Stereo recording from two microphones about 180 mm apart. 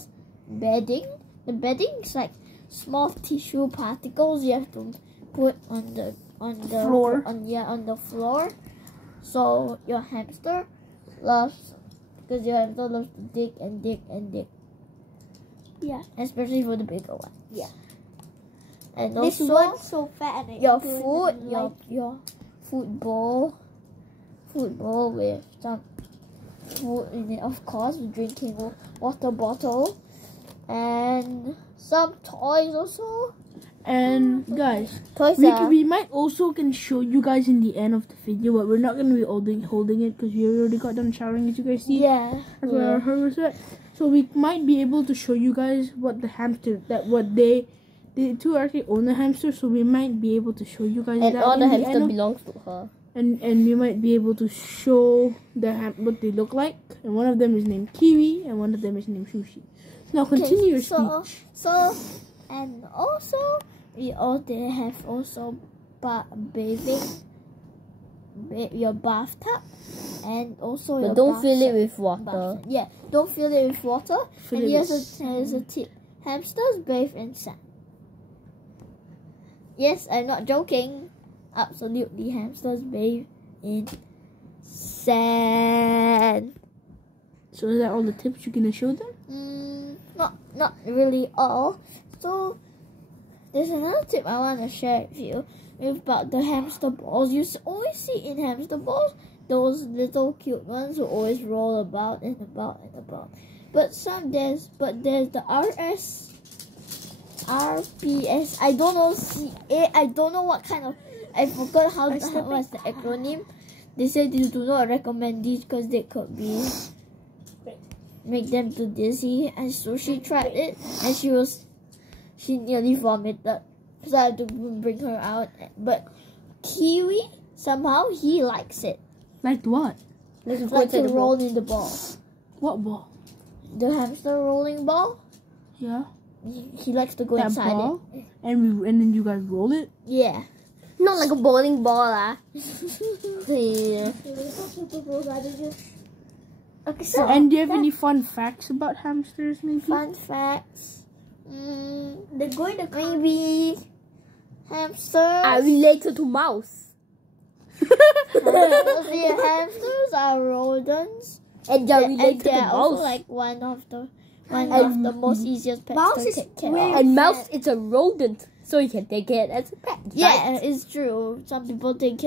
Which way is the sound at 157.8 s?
5° right (ahead or behind).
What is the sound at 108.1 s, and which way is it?
A woman's voice, 30° left (ahead or behind).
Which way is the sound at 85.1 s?
75° left (ahead or behind).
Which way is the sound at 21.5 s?
25° left (ahead or behind).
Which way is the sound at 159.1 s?
25° left (ahead or behind).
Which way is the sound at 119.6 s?
35° left (ahead or behind).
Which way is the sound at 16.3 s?
60° left (ahead or behind).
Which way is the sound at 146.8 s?
10° left (ahead or behind).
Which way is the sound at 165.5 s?
35° left (ahead or behind).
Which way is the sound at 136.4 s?
25° left (ahead or behind).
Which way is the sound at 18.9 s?
35° left (ahead or behind).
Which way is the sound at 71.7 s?
10° right (ahead or behind).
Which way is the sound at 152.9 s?
30° left (ahead or behind).